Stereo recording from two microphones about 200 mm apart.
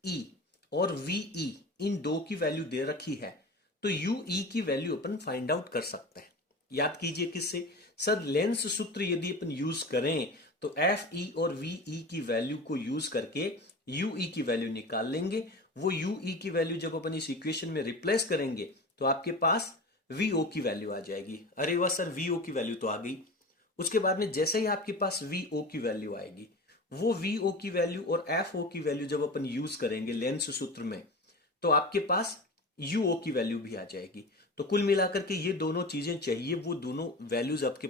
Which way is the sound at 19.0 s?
50° left (ahead or behind).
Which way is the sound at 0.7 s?
55° left (ahead or behind).